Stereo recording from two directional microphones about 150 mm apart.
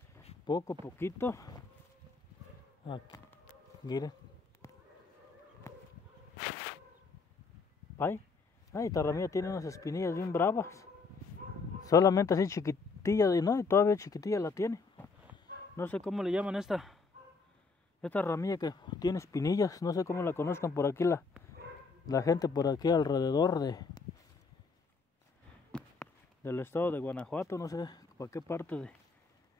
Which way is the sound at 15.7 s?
10° left (ahead or behind).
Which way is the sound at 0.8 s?
15° left (ahead or behind).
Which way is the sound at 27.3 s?
20° left (ahead or behind).